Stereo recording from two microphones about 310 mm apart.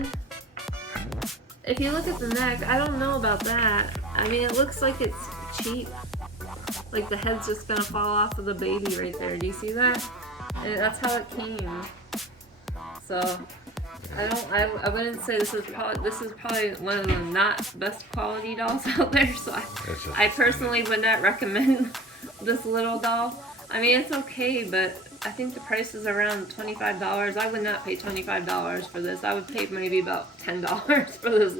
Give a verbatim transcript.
If you look at the neck, I don't know about that. I mean, it looks like it's cheap. Like the head's just gonna fall off of the baby right there. Do you see that? And that's how it came. So I don't. I, I wouldn't say this is probably this is probably one of the not best quality dolls out there. So I, I personally would not recommend this little doll. I mean, it's okay, but I think the price is around twenty-five dollars. I would not pay twenty-five dollars for this. I would pay maybe about ten dollars for this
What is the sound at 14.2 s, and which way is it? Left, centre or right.
Speech, centre.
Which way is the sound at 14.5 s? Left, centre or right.
Centre.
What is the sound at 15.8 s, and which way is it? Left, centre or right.
Speech, centre.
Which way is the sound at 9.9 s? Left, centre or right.
Centre.